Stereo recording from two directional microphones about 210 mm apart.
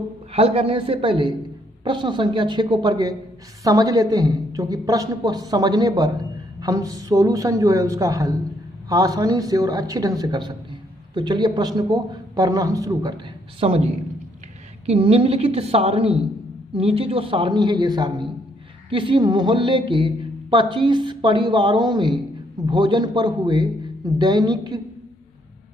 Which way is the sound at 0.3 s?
25° right (ahead or behind).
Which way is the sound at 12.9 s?
20° right (ahead or behind).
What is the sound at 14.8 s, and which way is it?
A man's voice, 30° right (ahead or behind).